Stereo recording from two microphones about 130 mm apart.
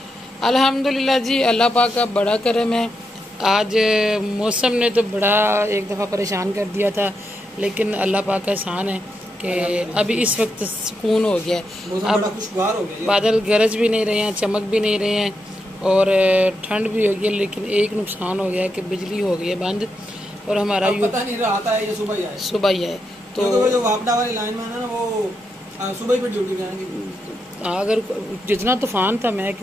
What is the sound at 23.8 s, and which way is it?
Speech, 25° right (ahead or behind).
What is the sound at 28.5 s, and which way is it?
Speech, 20° right (ahead or behind).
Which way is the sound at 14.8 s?
5° right (ahead or behind).